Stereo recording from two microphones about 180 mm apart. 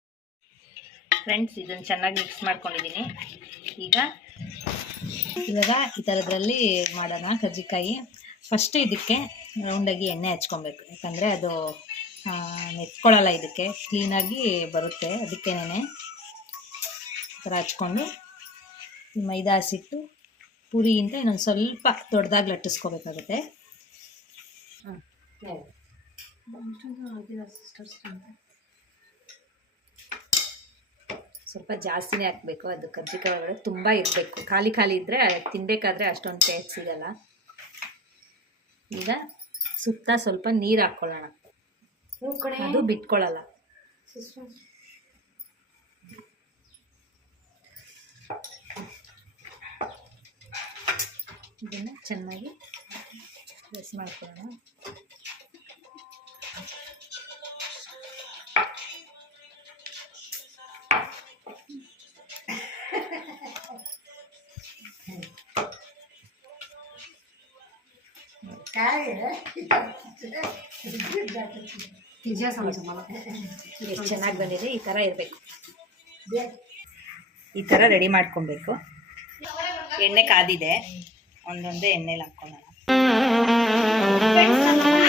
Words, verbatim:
Friends ಇದನ್ನು ಚೆನ್ನಾಗಿ mix ಮಾಡ್ಕೊಂಡಿದ್ದೀನಿ. ಈಗ ಇವಾಗ ಈ ಥರದ್ರಲ್ಲಿ ಮಾಡೋಣ ಕರ್ಜಿಕಾಯಿ. ಫಸ್ಟ್ ಇದಕ್ಕೆ ರೌಂಡಾಗಿ ಎಣ್ಣೆ ಹಚ್ಕೊಬೇಕು, ಯಾಕಂದರೆ ಅದು ನೆತ್ಕೊಳ್ಳಲ್ಲ, ಇದಕ್ಕೆ ಕ್ಲೀನಾಗಿ ಬರುತ್ತೆ. ಅದಕ್ಕೇನೆ ಈ ಥರ ಹಚ್ಕೊಂಡು ಈ ಮೈದಾ ಹಸಿಟ್ಟು ಪೂರಿಗಿಂತ ಇನ್ನೊಂದು ಸ್ವಲ್ಪ ದೊಡ್ಡದಾಗಿ ಲಟ್ಟಿಸ್ಕೋಬೇಕಾಗುತ್ತೆ. ಸ್ವಲ್ಪ ಜಾಸ್ತಿನೇ ಹಾಕಬೇಕು. ಅದು ಕರ್ಜಿಕಾಯಿ ಒಳಗಡೆ ತುಂಬ ಇರಬೇಕು, ಖಾಲಿ ಖಾಲಿ ಇದ್ದರೆ ತಿನ್ನಬೇಕಾದ್ರೆ ಅಷ್ಟೊಂದು ಟೇಸ್ಟ್ ಸಿಗಲ್ಲ. ಈಗ ಸುತ್ತ ಸ್ವಲ್ಪ ನೀರು ಹಾಕ್ಕೊಳ್ಳೋಣ, ಅದು ಬಿಟ್ಕೊಳ್ಳಲ್ಲ. ಇದನ್ನು ಚೆನ್ನಾಗಿ ಪ್ರೆಸ್ ಮಾಡ್ಕೊಳ್ಳೋಣ. ಎಷ್ಟು ಚೆನ್ನಾಗಿ ಬಂದಿದೆ. ಈ ಥರ ಇರಬೇಕು, ಈ ಥರ ರೆಡಿ ಮಾಡ್ಕೊಬೇಕು. ಎಣ್ಣೆ ಕಾದಿದೆ, ಒಂದೊಂದೇ ಎಣ್ಣೆಲಿ ಹಾಕ್ಕೊಳ್ಳೋಣ.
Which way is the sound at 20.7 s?
45° left (ahead or behind).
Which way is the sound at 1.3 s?
10° right (ahead or behind).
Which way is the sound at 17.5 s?
40° left (ahead or behind).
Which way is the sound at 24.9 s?
60° right (ahead or behind).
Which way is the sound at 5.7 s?
35° left (ahead or behind).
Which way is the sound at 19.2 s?
25° left (ahead or behind).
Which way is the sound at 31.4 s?
60° right (ahead or behind).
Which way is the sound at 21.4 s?
50° left (ahead or behind).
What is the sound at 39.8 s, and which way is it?
A woman's voice, 80° right.